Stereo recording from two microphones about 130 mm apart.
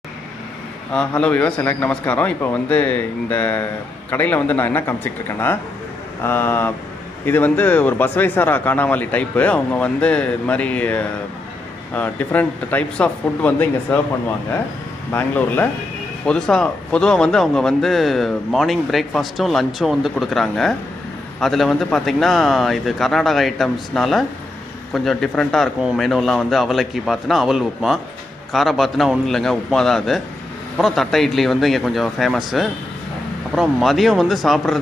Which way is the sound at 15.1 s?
15° left (ahead or behind).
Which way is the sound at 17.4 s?
5° left (ahead or behind).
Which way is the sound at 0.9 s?
10° left (ahead or behind).